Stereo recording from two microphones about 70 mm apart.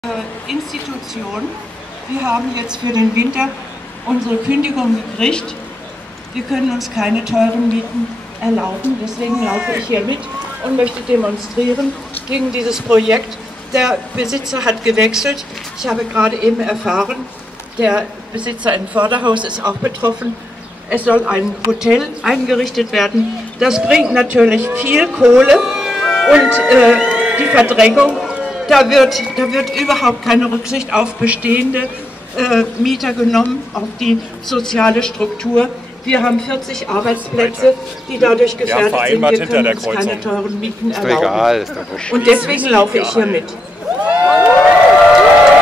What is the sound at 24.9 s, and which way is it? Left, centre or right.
A man's voice, centre.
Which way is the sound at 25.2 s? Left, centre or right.
Centre.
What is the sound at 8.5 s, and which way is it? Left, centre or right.
A woman's voice, centre.